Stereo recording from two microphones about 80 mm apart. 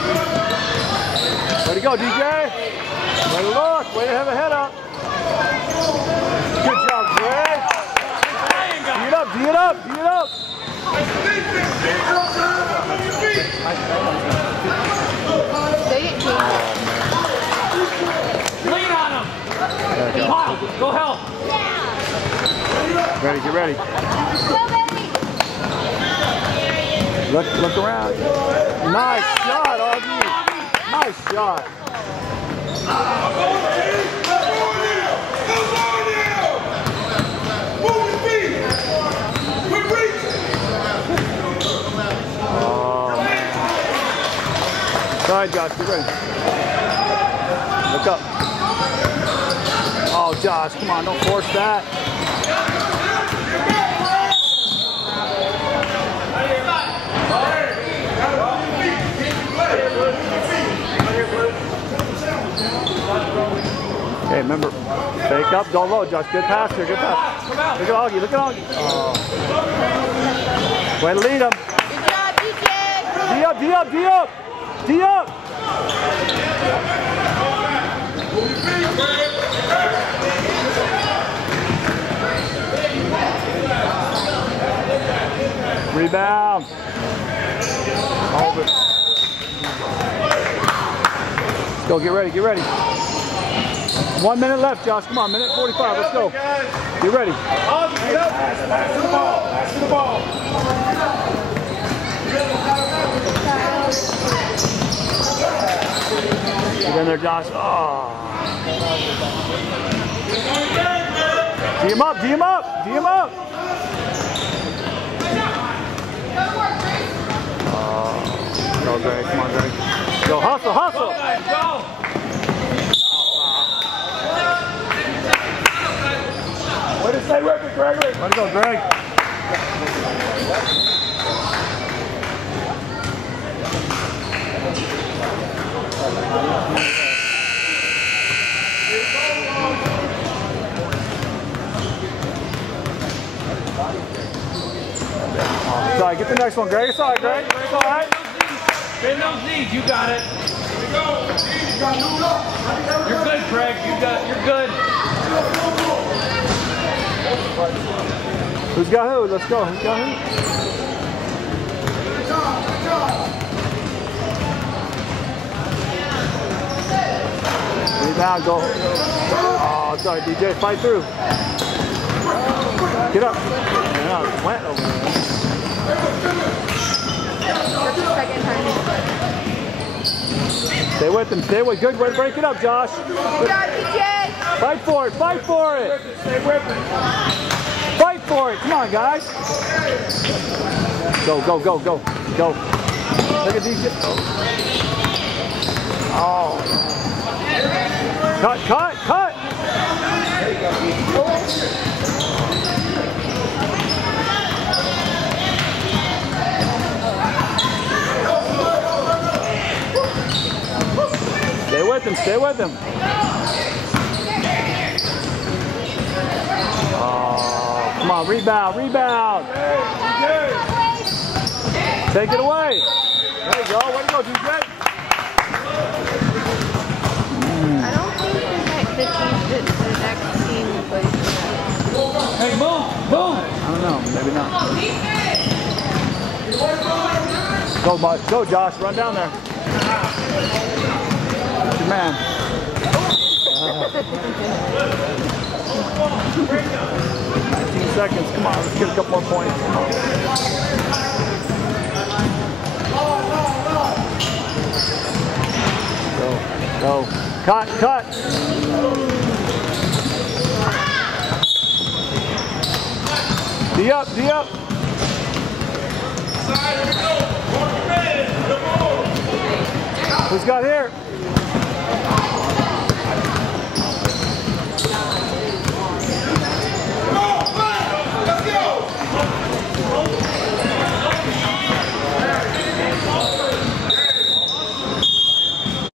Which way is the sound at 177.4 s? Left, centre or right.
Centre.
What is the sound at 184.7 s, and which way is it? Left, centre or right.
Speech, right.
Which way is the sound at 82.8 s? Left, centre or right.
Centre.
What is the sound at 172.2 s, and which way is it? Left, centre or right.
Basketball bounce, centre.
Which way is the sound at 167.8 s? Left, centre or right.
Centre.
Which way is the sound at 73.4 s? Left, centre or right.
Centre.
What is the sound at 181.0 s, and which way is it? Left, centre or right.
Speech, right.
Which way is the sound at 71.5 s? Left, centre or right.
Centre.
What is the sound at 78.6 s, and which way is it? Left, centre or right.
Basketball bounce, centre.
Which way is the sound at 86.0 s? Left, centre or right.
Right.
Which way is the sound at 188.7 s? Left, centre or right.
Right.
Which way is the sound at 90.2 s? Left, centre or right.
Centre.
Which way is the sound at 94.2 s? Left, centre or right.
Right.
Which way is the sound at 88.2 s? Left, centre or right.
Centre.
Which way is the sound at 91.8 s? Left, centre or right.
Right.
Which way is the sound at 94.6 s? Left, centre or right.
Right.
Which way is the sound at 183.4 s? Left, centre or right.
Centre.